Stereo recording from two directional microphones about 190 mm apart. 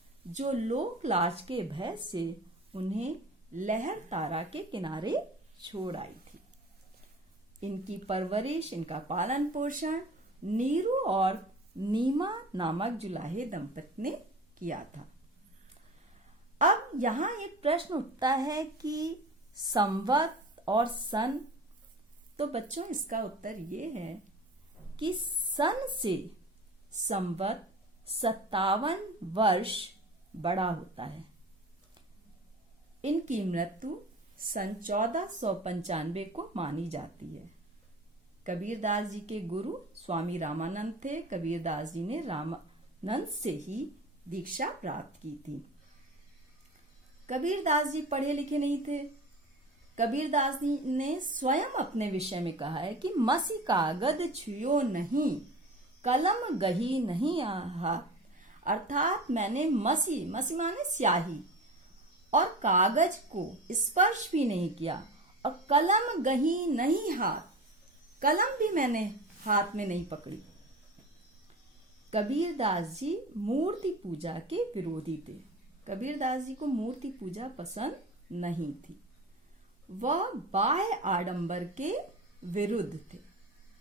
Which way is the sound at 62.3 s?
40° right (ahead or behind).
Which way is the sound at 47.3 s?
40° right (ahead or behind).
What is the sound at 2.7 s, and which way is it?
A woman's voice, 35° right (ahead or behind).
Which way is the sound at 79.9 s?
40° right (ahead or behind).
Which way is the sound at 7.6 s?
35° right (ahead or behind).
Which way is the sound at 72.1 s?
35° right (ahead or behind).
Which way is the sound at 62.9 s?
40° right (ahead or behind).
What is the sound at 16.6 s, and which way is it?
A woman's voice, 40° right (ahead or behind).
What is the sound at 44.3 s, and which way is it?
Speech, 45° right (ahead or behind).